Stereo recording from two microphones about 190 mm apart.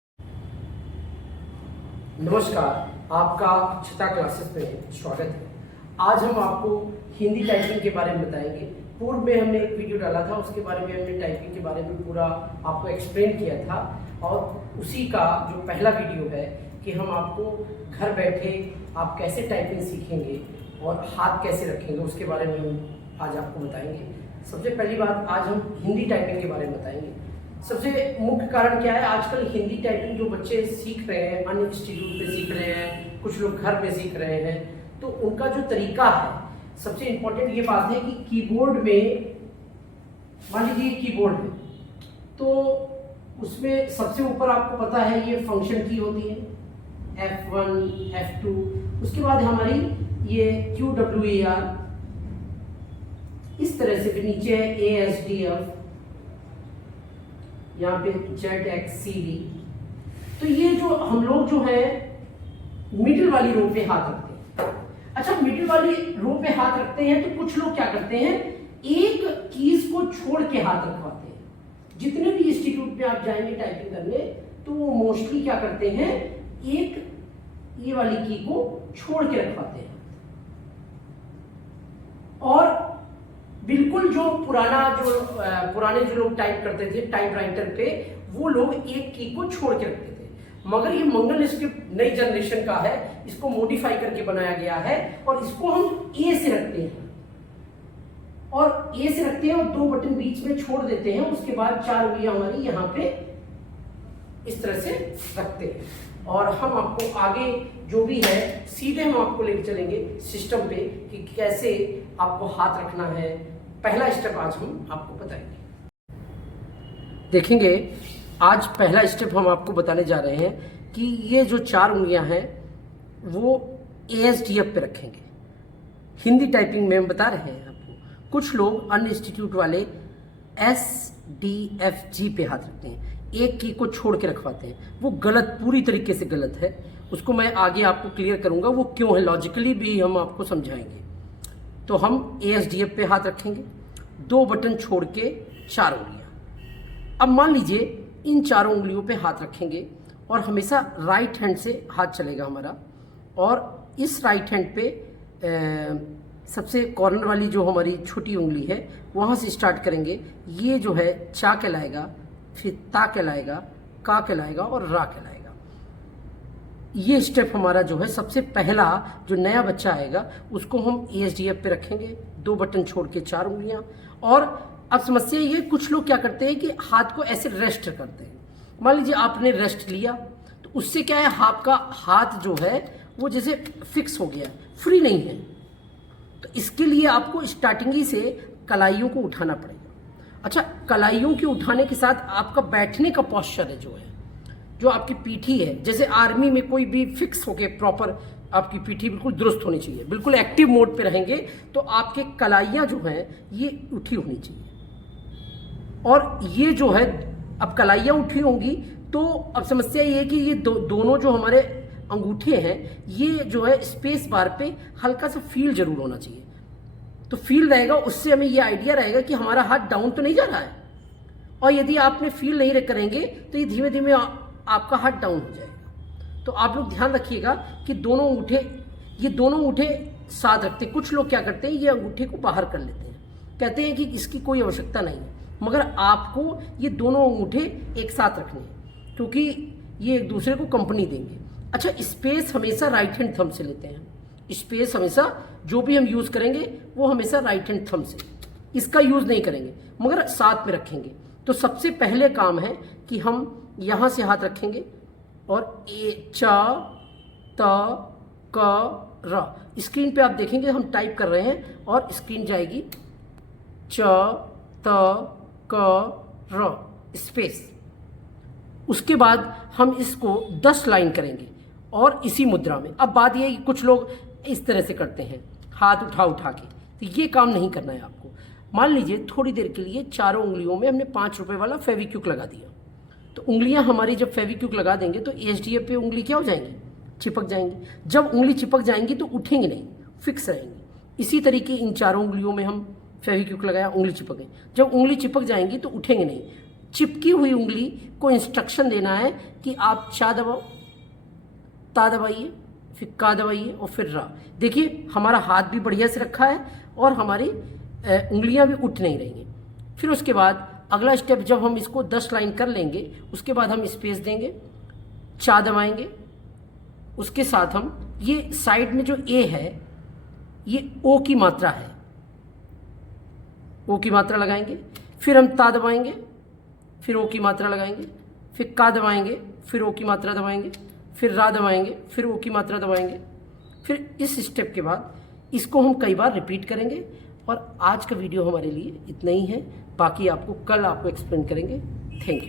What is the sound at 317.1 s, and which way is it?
A woman's voice, 35° left (ahead or behind).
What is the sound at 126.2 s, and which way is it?
A woman's voice, 15° left (ahead or behind).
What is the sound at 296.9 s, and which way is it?
A woman's voice, 25° left (ahead or behind).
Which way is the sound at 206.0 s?
20° left (ahead or behind).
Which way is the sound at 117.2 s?
20° left (ahead or behind).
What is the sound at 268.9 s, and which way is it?
A woman's voice, 25° left (ahead or behind).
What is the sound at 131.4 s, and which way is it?
A woman's voice, 20° left (ahead or behind).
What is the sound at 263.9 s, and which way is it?
A woman's voice, 25° left (ahead or behind).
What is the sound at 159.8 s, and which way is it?
A woman's voice, 20° left (ahead or behind).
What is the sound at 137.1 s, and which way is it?
A woman's voice, 25° left (ahead or behind).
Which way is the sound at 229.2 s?
20° left (ahead or behind).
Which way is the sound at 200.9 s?
25° left (ahead or behind).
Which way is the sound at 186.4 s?
20° left (ahead or behind).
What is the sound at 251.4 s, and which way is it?
A woman's voice, 25° left (ahead or behind).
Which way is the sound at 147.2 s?
20° left (ahead or behind).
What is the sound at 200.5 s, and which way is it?
A woman's voice, 45° left (ahead or behind).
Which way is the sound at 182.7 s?
25° left (ahead or behind).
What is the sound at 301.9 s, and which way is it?
A woman's voice, 25° left (ahead or behind).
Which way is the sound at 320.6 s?
30° left (ahead or behind).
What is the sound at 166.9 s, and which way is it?
A woman's voice, 20° left (ahead or behind).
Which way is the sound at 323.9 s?
20° left (ahead or behind).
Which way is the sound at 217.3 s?
20° left (ahead or behind).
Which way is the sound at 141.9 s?
20° left (ahead or behind).